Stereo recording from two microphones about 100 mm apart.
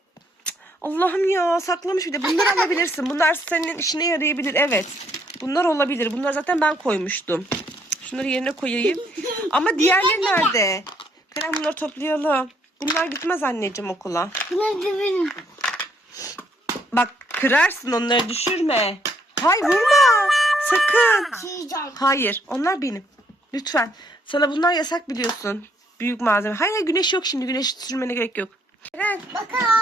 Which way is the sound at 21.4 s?
35° left (ahead or behind).